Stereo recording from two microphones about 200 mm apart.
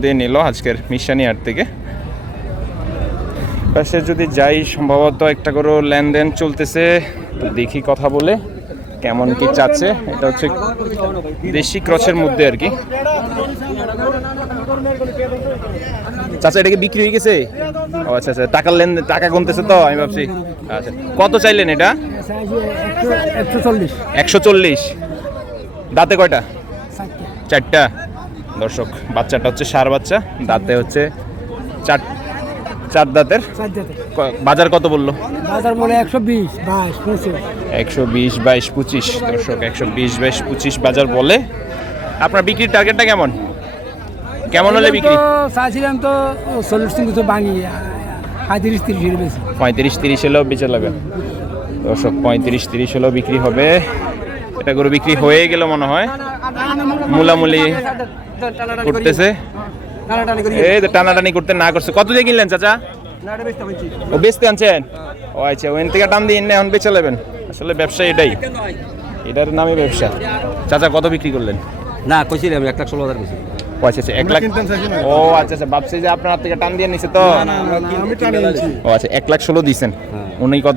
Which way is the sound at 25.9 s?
10° right (ahead or behind).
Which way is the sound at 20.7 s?
5° right (ahead or behind).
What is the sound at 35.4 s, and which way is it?
Speech, 10° left (ahead or behind).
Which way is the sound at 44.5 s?
5° right (ahead or behind).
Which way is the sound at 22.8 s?
50° left (ahead or behind).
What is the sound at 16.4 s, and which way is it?
Speech, 15° right (ahead or behind).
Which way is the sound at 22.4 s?
25° right (ahead or behind).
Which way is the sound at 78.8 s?
25° right (ahead or behind).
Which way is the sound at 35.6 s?
Centre (ahead or behind).